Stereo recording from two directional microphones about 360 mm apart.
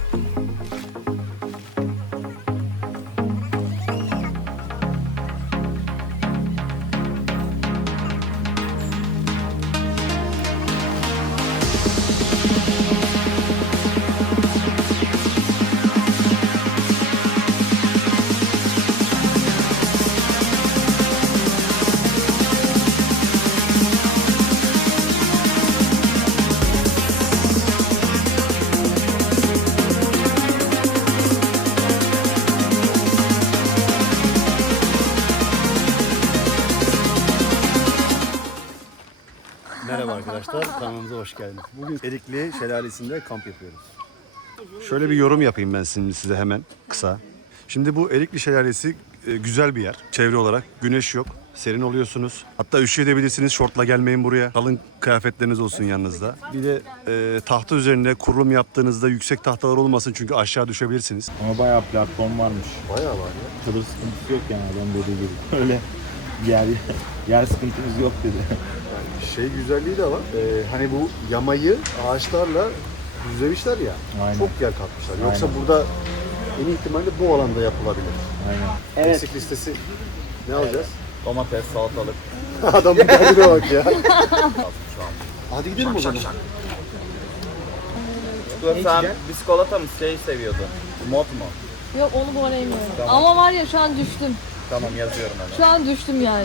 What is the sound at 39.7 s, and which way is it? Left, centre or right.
Speech, centre.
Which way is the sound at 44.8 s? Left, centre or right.
Centre.